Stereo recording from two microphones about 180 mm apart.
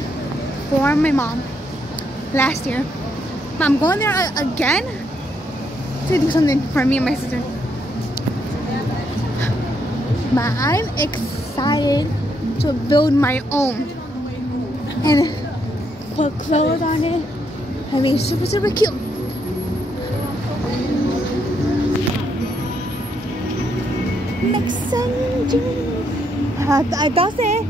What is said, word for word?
for my mom last year. But I'm going there again to do something for me and my sister. But I'm excited to build my own and put clothes on it and be super super cute. Messenger. Uh, I got it.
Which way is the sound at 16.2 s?
40° left (ahead or behind).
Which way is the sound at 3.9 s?
15° left (ahead or behind).